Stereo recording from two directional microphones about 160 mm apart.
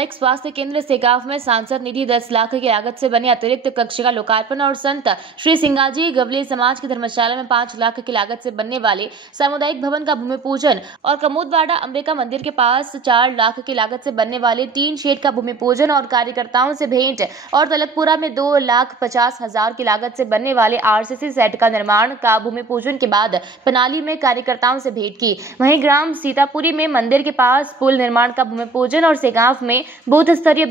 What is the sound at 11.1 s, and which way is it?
A woman's voice, 40° right (ahead or behind).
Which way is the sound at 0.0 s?
35° right (ahead or behind).